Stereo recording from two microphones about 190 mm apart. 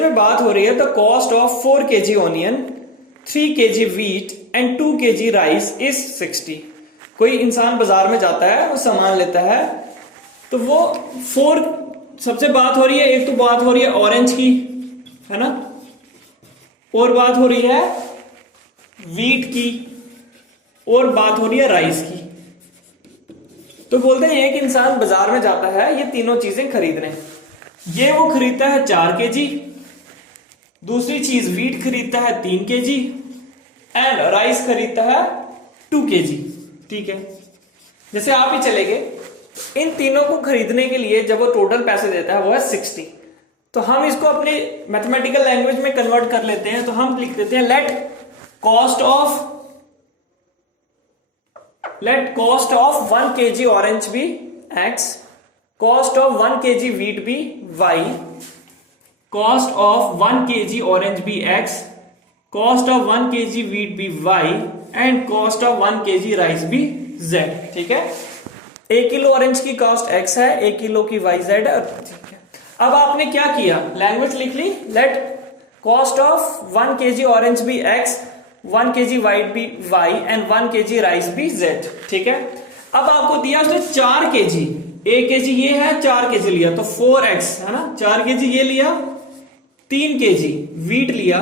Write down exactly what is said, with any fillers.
बात हो रही है द कॉस्ट ऑफ फोर के जी ऑनियन, थ्री के जी वीट एंड टू के जी राइस इज सिक्सटी। कोई इंसान बाजार में जाता है, वो सामान लेता है, तो वो फोर, सबसे बात हो रही है, एक तो बात हो रही है ऑरेंज की, है ना, और बात हो रही है वीट की, और बात हो रही है राइस की। तो बोलते हैं एक इंसान बाजार में जाता है ये तीनों चीजें खरीदने, ये वो खरीदता है चार के जी, दूसरी चीज वीट खरीदता है तीन के जी एंड राइस खरीदता है टू के जी। ठीक है, जैसे आप ही चले गए, इन तीनों को खरीदने के लिए जब वो टोटल पैसे देता है वो है सिक्सटी। तो हम इसको अपनी मैथमेटिकल लैंग्वेज में कन्वर्ट कर लेते हैं, तो हम लिख देते हैं let cost of let cost of one के जी orange B x, cost of one के जी wheat B Y, cost of one के जी orange B x, cost of one के जी wheat B Y and cost of one के G rice B Z. ठीक है, एक kilo orange की cost x है, एक किलो की वाई जेड है। ठीक है, अब आपने क्या किया, लैंग्वेज लिख ली, लेट कॉस्ट ऑफ वन के जी ऑरेंज बी एक्स, वन के जी white B Y and one के जी राइस बी जेड। ठीक है, अब आपको दिया उसने चार के जी, एक के जी ये है, चार के जी लिया तो फोर एक्स है ना, चार के जी ये लिया, तीन के जी वीट लिया,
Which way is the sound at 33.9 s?
35° left (ahead or behind).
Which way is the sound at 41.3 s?
50° left (ahead or behind).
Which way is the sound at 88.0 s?
40° left (ahead or behind).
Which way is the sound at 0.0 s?
50° left (ahead or behind).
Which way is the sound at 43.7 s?
60° left (ahead or behind).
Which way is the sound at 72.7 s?
55° left (ahead or behind).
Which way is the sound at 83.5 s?
40° left (ahead or behind).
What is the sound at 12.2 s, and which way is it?
Speech, 40° left (ahead or behind).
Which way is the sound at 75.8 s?
60° left (ahead or behind).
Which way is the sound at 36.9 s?
40° left (ahead or behind).